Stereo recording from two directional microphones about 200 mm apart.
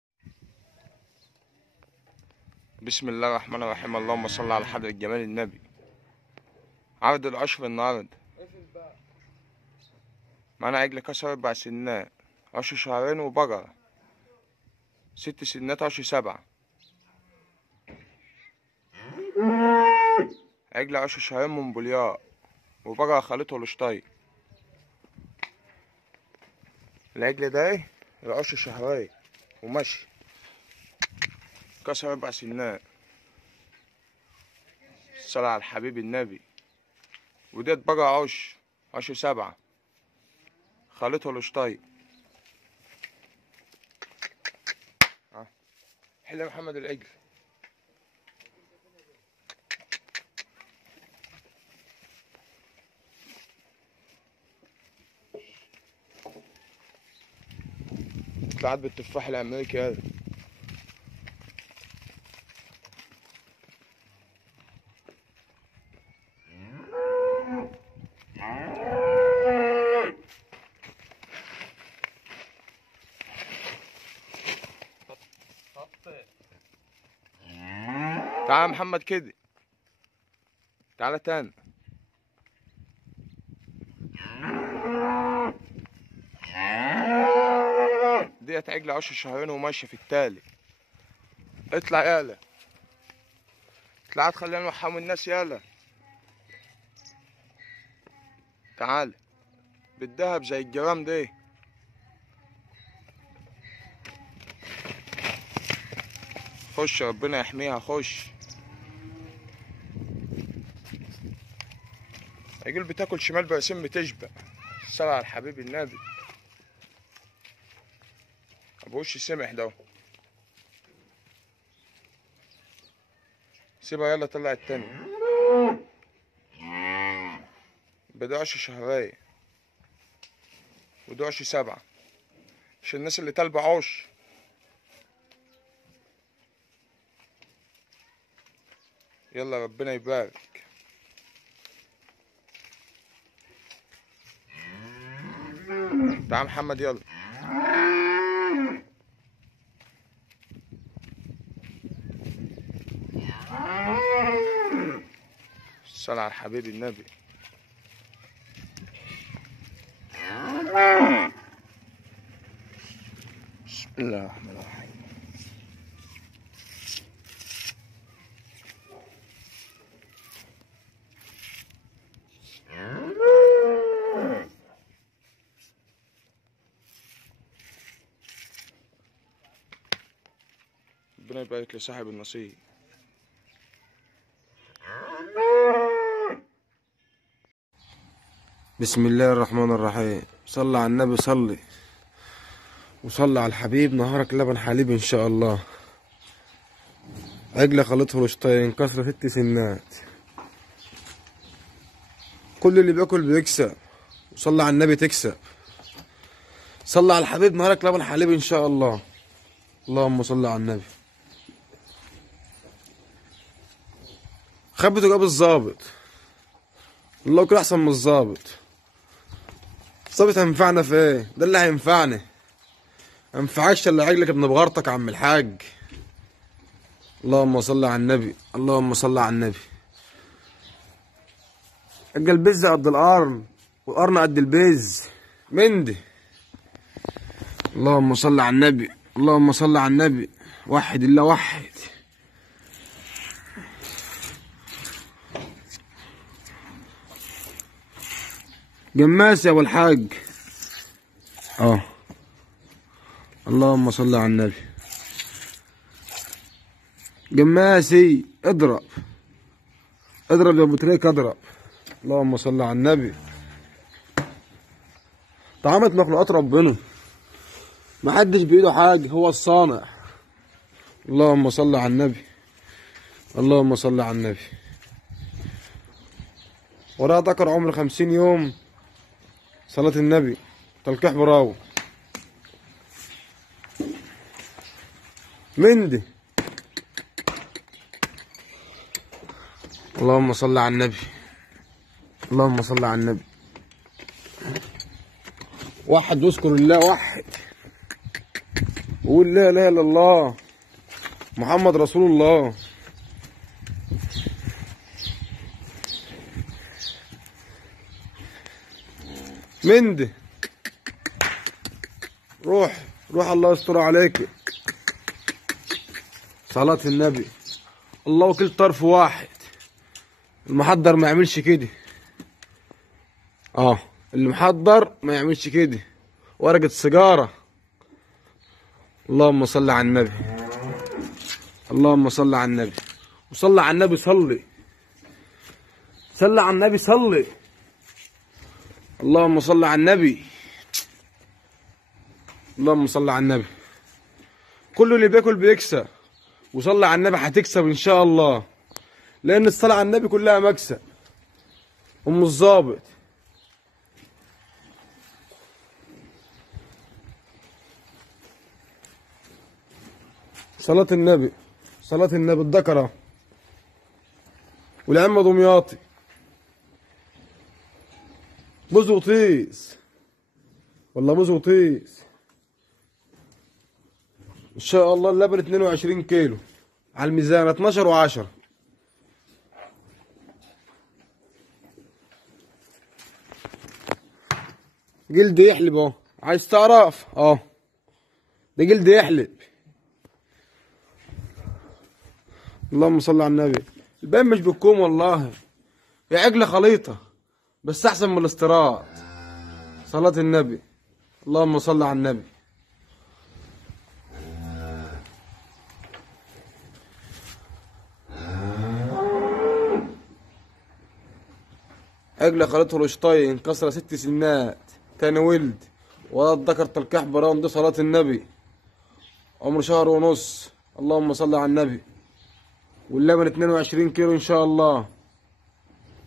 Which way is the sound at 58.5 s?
Centre (ahead or behind).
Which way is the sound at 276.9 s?
Centre (ahead or behind).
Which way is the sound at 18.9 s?
15° left (ahead or behind).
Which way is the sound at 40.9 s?
5° right (ahead or behind).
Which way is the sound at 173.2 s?
85° left.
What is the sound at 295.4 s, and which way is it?
Speech, 35° right (ahead or behind).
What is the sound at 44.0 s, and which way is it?
Duck, 15° right (ahead or behind).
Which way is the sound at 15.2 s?
10° right (ahead or behind).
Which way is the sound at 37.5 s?
5° right (ahead or behind).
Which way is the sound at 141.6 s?
20° right (ahead or behind).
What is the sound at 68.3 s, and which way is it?
Livestock, 10° right (ahead or behind).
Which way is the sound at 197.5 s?
Centre (ahead or behind).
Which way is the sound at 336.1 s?
10° left (ahead or behind).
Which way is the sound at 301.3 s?
Centre (ahead or behind).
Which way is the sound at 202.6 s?
Centre (ahead or behind).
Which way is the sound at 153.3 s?
35° right (ahead or behind).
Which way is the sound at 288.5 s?
35° right (ahead or behind).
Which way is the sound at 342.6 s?
Centre (ahead or behind).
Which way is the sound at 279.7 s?
Centre (ahead or behind).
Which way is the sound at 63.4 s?
25° right (ahead or behind).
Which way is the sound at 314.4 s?
15° right (ahead or behind).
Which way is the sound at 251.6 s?
10° left (ahead or behind).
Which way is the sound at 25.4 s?
10° left (ahead or behind).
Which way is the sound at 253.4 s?
10° left (ahead or behind).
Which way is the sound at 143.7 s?
20° right (ahead or behind).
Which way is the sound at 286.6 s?
20° right (ahead or behind).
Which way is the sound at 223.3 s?
Centre (ahead or behind).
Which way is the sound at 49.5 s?
5° right (ahead or behind).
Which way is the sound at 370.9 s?
10° left (ahead or behind).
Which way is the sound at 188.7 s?
Centre (ahead or behind).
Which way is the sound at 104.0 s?
5° right (ahead or behind).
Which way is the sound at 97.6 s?
50° right (ahead or behind).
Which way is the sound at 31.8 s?
Centre (ahead or behind).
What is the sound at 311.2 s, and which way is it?
Beatboxing, 30° right (ahead or behind).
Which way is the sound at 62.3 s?
15° right (ahead or behind).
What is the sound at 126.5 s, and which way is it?
Moo, centre (ahead or behind).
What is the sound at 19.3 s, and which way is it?
Livestock, 10° left (ahead or behind).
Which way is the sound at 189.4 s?
Centre (ahead or behind).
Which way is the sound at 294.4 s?
25° right (ahead or behind).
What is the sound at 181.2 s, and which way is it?
Speech, 5° left (ahead or behind).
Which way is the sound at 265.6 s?
10° right (ahead or behind).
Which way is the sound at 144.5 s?
45° right (ahead or behind).